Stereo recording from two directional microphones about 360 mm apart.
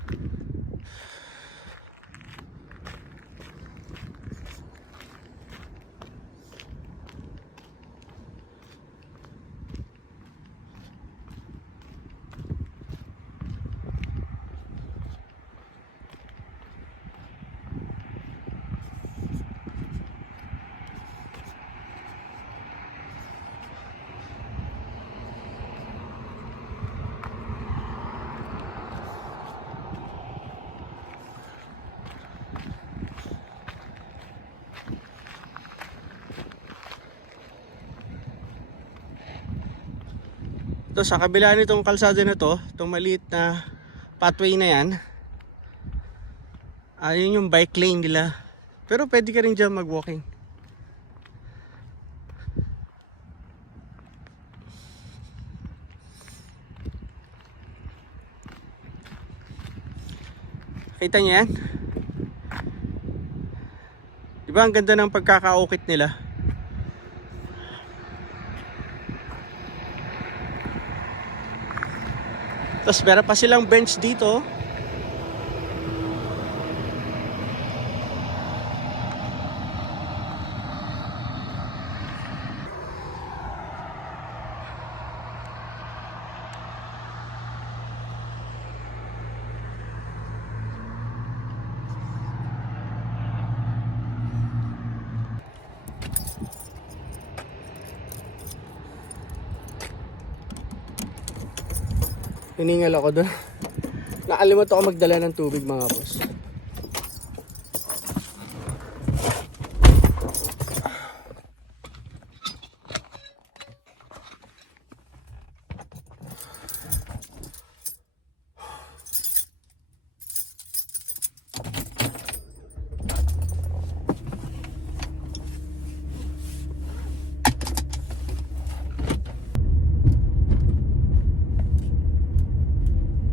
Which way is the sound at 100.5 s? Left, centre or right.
Centre.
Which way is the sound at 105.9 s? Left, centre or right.
Left.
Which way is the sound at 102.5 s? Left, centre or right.
Centre.